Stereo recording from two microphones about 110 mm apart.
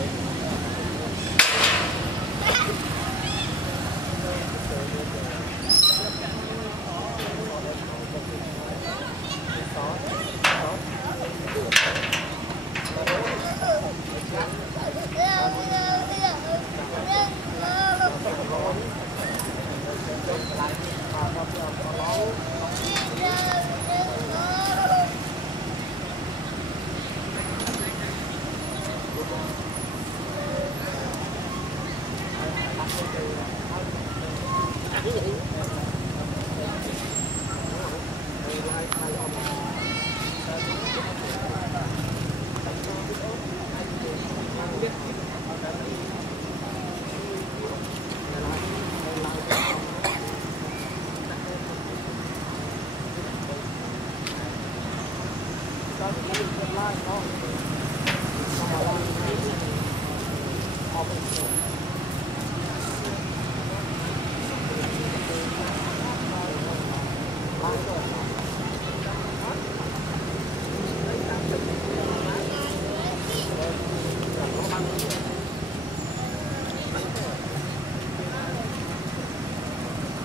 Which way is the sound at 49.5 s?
35° right (ahead or behind).